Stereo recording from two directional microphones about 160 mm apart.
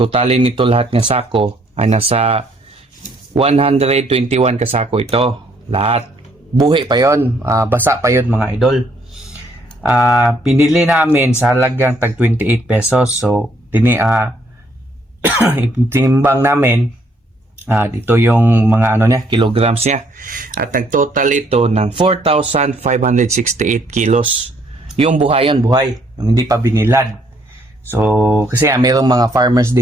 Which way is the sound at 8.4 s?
Centre (ahead or behind).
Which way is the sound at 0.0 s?
35° right (ahead or behind).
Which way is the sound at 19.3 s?
30° right (ahead or behind).